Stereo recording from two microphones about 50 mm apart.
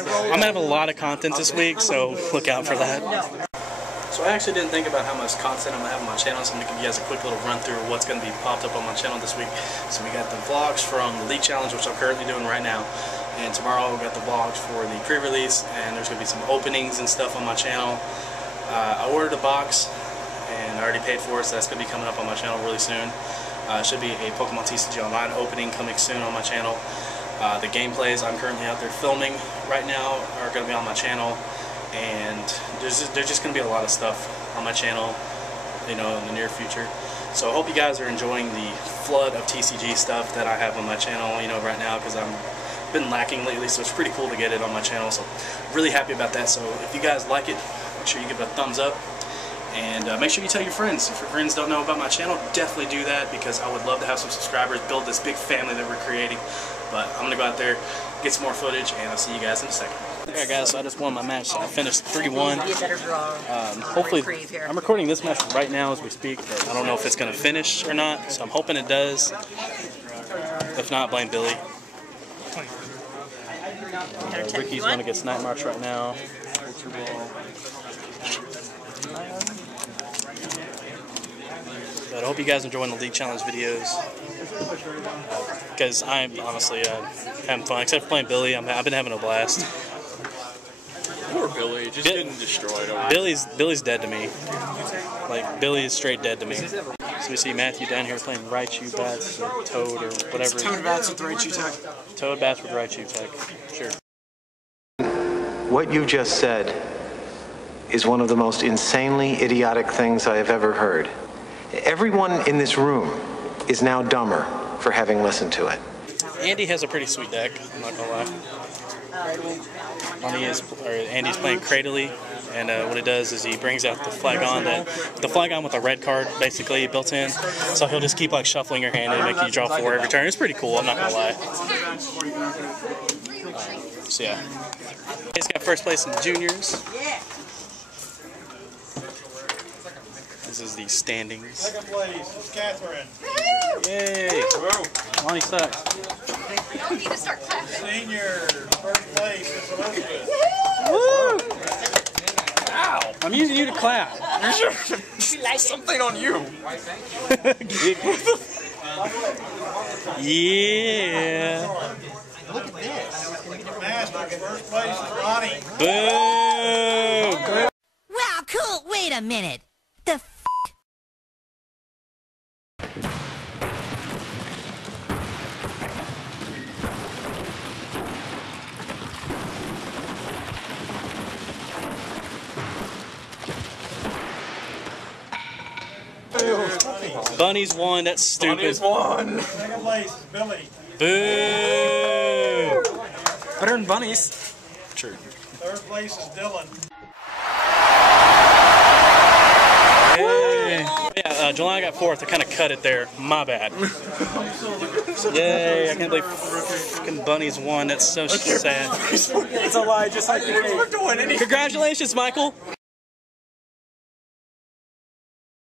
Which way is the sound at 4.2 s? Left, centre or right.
Centre.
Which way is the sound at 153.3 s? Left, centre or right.
Left.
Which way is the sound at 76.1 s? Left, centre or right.
Right.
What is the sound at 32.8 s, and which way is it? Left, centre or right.
Speech, centre.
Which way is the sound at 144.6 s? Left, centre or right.
Right.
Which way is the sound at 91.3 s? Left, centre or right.
Right.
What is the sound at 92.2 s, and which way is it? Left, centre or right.
A man's voice, right.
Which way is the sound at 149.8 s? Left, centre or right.
Left.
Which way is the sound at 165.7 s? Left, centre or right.
Centre.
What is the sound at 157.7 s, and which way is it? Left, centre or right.
A woman's voice, centre.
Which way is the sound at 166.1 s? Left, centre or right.
Centre.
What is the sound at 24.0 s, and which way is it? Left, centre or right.
Speech, centre.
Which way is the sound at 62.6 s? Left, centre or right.
Right.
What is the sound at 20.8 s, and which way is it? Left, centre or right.
Speech, centre.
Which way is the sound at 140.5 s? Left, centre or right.
Centre.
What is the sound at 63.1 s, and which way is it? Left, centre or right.
Speech, centre.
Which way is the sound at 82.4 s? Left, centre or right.
Centre.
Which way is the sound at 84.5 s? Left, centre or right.
Right.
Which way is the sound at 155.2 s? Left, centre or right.
Centre.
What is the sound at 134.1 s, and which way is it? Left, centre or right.
Speech, centre.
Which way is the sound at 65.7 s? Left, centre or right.
Centre.